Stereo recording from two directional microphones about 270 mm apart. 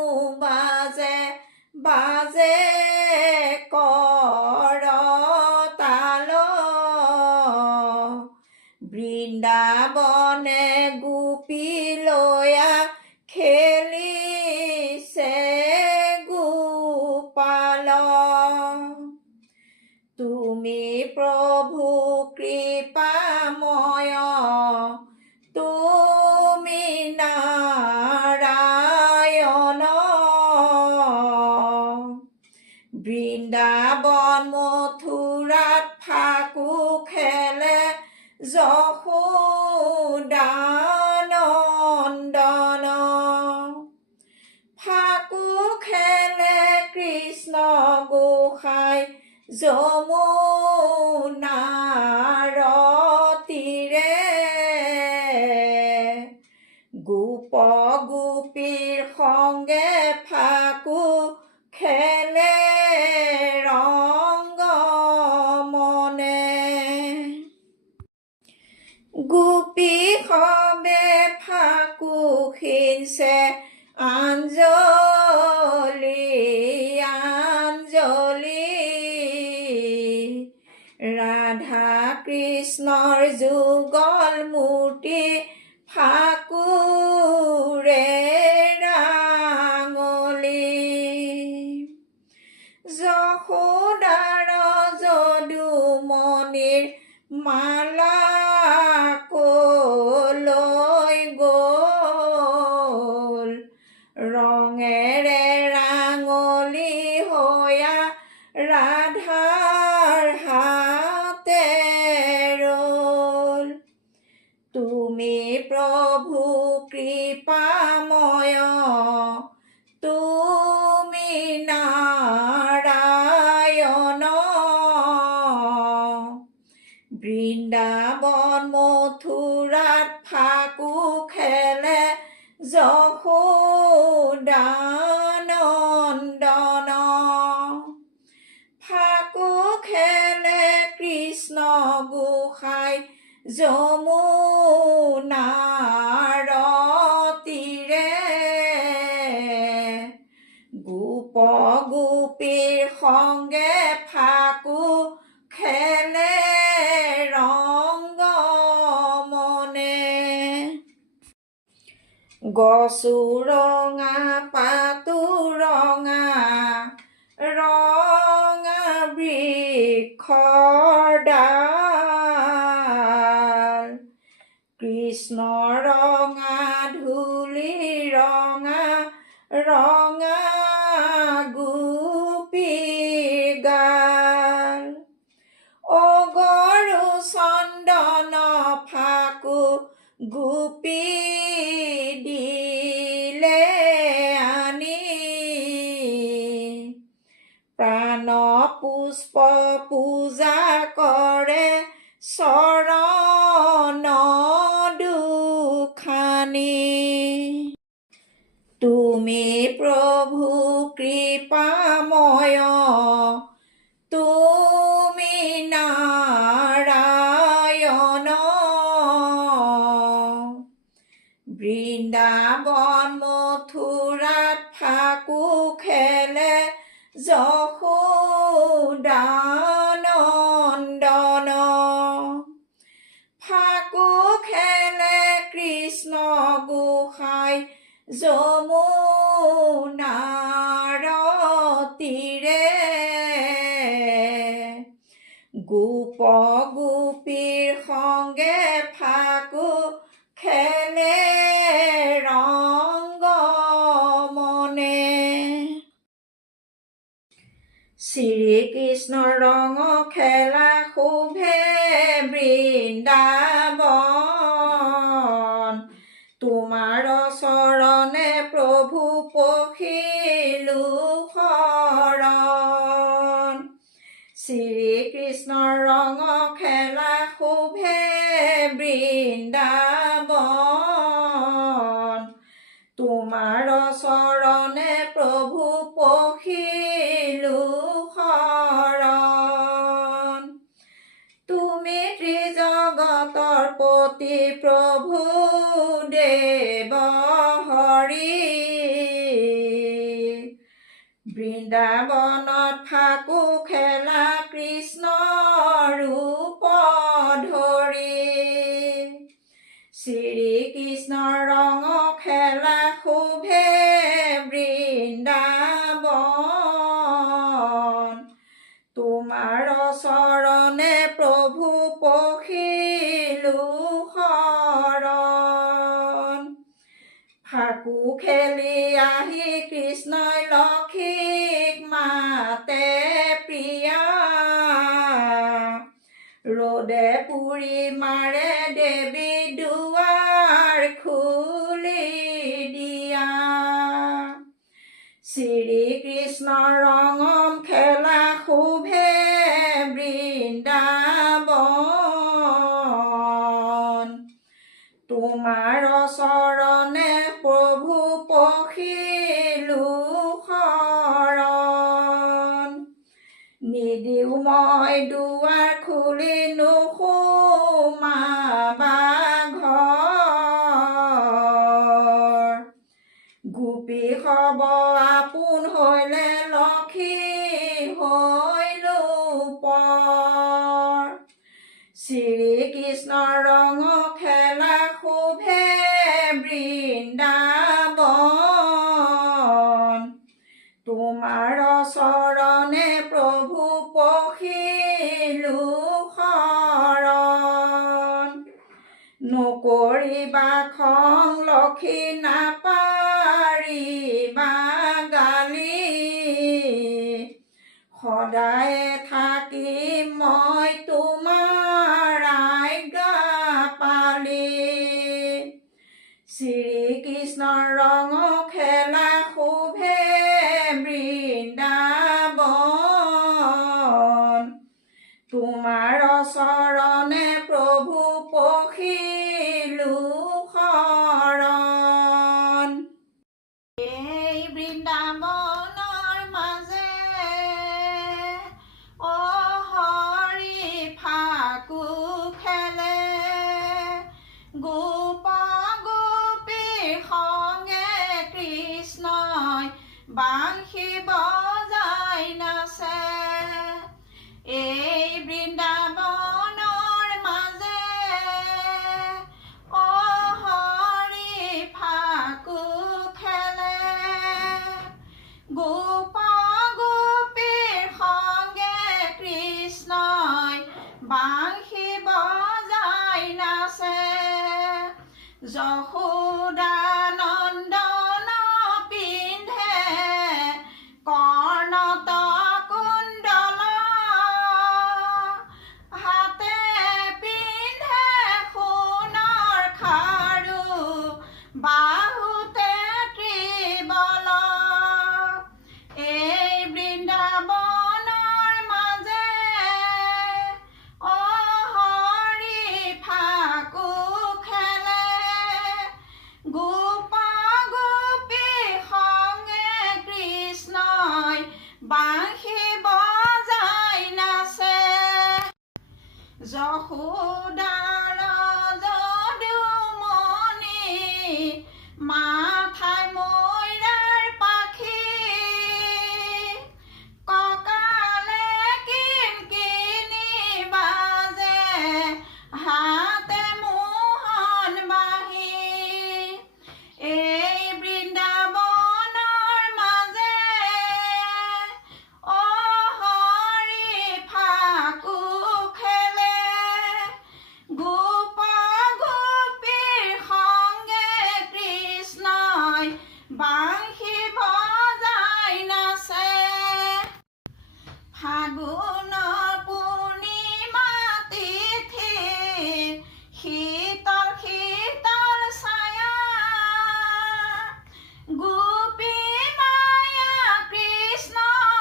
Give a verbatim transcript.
বাজে বাজে করতাল বৃন্দাবনে গোপী লয়া খেলিছে গোপাল তুমি প্ৰভু কৃপাময় তুমি নাৰায়ণ বৃন্দাবন মথুৰাত ফাকু খেলে যশোদানন্দন ফাকু খেলে কৃষ্ণ গোসাঁই যমুনাৰ তীৰে গোপ গোপীৰ সংগে ফাকু খেলে ৰংগমনে গোপী সবে ফাকু খিনছে আঞ্জলি আঞ্জলি ৰাধা কৃষ্ণৰ যুগল মূৰ্তি ফাকুৰে ৰাঙলি যশোদাৰ যদুমণিৰ মালা কলৈ গ'ল ৰঙেৰে ৰাঙলি হৈয়া ৰাধাৰ হাতে ৰ'ল তুমি প্ৰভু কৃপাময় তুমি নাৰায়ণ বৃন্দাবন মথুৰাত ফাকু খেলে যশোদানন্দন ফাকু খেলে কৃষ্ণ গোসাঁই যমুনাৰ তীৰে গোপ গোপীৰ সংগে ফাকু খেলে ৰংগমনে গছু ৰঙা পাতো ৰঙা ৰঙা বৃক্ষৰ ডাল কৃষ্ণ ৰঙা ধূলি ৰঙা ৰঙা গোপীৰ গাল অগৰু চন্দন ফাকু গোপী দিলে আনি প্ৰাণ পুষ্প পূজা কৰে চৰণ দুখানি তুমি প্ৰভু কৃপাময় তুমি নাৰায়ণ বৃন্দাবন মথুৰাত ফাকু খেলে যশোদানন্দন ফাকু খেলে কৃষ্ণ গোসাঁই যমুনাৰ তীৰে গোপ গোপীৰ সংগে ফাকু খেলে ৰংগমনে শ্ৰীকৃষ্ণৰ ৰঙ খেলা শোভে বৃন্দাবন তোমাৰ চৰণে প্ৰভু পখিলো শৰণ শ্ৰীকৃষ্ণৰ ৰঙ খেলা শোভে বৃন্দাবন তোমাৰ চৰণে প্ৰভু পখিলো শৰণ তুমি ত্ৰিজগতৰ পতি প্ৰভু দেৱ হৰি, বৃন্দাবনত ফাকু খেলা কৃষ্ণ ৰূপ ধৰি, শ্ৰীকৃষ্ণৰ ৰঙ খেলা শোভে বৃন্দাবন, তোমাৰ চৰণে প্ৰভু পখিলো শৰণ। ফাকু খেলি আহি কৃষ্ণই লক্ষীক মাতে প্ৰিয়া, ৰ'দে পুৰি মাৰে দেৱী দুৱাৰ খুলি দিয়া, শ্ৰীকৃষ্ণৰ ৰঙম খেলা শোভে বৃন্দাবন, তোমাৰ চৰণে প্ৰভু পখিলো শৰণ। নিদিও মই দুৱাৰ খুলি নোসোমাবা ঘৰ, গোপী হব আপোন হৈলে লক্ষী হৈলো পৰ, শ্ৰীকৃষ্ণৰ ৰঙ খেলা শোভে বৃন্দাবন, তোমাৰ চৰণে প্ৰভু পখিলো শৰণ। নকৰিবা খং লক্ষী নাপাৰিবা গালি, সদায় থাকিম মই তোমাৰ আজ্ঞা পালি, শ্ৰীকৃষ্ণৰ ৰঙ খেলা শোভে বৃন্দাবন, তোমাৰ চৰণে প্ৰভু পখিলো শৰণ। এই বৃন্দাবনৰ মাজে অ হৰি ফাকু খেলে, গোপ গোপীৰ সংগে কৃষ্ণই বাঁশী বজাই নাচে। এই বৃন্দাবনৰ মাজে অ হৰি ফাকু খেলে, গোপ গোপীৰ সংগে কৃষ্ণই বাঁশী বজাই নাচে। যশোদা নন্দন পিন্ধে কৰ্ণত কুণ্ডল, হাতে পিন্ধে সোণৰ খাৰু, বাহুতে ত্ৰিবল। এই বৃন্দাবনৰ মাজে অ হৰি ফাকু খেলে, গোপ গোপীৰ সংগে কৃষ্ণই বাঁশী বজাই নাচে। যশোদাৰ যদুমণি মাথায় ময়ূৰৰ পাখি, কঁকালে কিংকিণী বাজে, হাতে মোহন বাঁহী। এই বৃন্দাবনৰ মাজে অ হৰি ফাকু খেলে, গোপ গোপীৰ সংগে কৃষ্ণই বাঁশী বজাই নাচে। ফাগুনৰ পূৰ্ণিমা তিথি, শীতল শীতল ছায়া, গোপী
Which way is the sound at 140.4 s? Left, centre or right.
Right.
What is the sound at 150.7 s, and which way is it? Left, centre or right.
Mantra, right.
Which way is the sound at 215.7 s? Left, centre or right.
Right.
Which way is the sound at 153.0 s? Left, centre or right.
Right.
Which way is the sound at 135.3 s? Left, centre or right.
Right.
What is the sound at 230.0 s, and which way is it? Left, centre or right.
Music, right.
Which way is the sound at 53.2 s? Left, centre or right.
Right.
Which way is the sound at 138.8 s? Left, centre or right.
Right.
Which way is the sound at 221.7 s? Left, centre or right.
Right.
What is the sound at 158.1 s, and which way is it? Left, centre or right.
Music, right.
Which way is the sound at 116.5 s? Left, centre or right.
Right.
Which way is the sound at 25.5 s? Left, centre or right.
Right.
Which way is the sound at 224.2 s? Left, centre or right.
Right.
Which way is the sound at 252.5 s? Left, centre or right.
Right.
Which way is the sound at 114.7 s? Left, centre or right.
Right.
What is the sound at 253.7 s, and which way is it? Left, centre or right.
Mantra, right.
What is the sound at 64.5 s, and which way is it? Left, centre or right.
Music, right.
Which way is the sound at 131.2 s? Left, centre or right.
Right.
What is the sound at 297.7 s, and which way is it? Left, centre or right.
Music, right.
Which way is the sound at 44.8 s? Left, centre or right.
Right.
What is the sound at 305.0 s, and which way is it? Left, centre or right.
Female singing, right.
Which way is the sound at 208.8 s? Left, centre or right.
Right.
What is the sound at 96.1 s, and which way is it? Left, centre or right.
Mantra, right.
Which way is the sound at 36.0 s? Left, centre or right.
Right.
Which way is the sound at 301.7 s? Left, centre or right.
Right.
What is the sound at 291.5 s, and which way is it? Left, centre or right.
Female singing, right.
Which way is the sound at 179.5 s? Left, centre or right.
Right.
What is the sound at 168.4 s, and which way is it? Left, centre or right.
Music, right.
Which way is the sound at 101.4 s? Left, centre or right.
Right.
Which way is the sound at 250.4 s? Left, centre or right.
Right.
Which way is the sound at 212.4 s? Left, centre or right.
Right.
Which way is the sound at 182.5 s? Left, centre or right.
Right.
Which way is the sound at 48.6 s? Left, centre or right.
Right.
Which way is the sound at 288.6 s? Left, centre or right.
Right.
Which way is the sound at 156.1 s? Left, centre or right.
Right.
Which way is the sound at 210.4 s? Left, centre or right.
Right.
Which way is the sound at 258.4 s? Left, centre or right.
Right.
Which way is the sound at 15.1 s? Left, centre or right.
Right.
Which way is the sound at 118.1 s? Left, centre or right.
Right.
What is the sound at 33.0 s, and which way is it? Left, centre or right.
Music, right.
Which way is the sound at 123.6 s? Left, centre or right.
Right.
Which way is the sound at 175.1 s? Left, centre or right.
Right.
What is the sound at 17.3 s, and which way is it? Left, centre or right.
Mantra, right.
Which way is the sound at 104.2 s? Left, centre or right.
Right.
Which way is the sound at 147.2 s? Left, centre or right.
Right.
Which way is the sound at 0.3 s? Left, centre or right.
Right.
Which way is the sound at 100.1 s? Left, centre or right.
Right.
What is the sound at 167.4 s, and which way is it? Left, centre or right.
Female singing, right.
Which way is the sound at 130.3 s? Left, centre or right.
Right.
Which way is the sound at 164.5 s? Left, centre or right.
Right.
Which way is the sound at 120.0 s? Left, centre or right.
Right.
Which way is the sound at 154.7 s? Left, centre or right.
Right.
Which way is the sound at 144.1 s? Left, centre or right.
Right.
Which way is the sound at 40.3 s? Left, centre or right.
Right.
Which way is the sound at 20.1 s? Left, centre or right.
Right.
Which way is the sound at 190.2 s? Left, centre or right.
Right.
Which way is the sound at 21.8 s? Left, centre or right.
Right.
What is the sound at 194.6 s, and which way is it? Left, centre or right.
Singing, right.